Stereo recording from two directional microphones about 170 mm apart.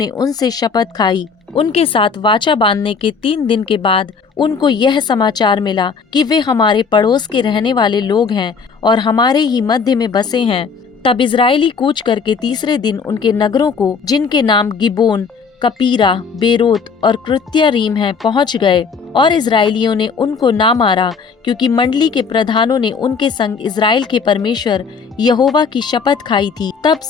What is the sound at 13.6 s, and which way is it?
Speech, 20° left (ahead or behind).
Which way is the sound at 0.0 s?
20° left (ahead or behind).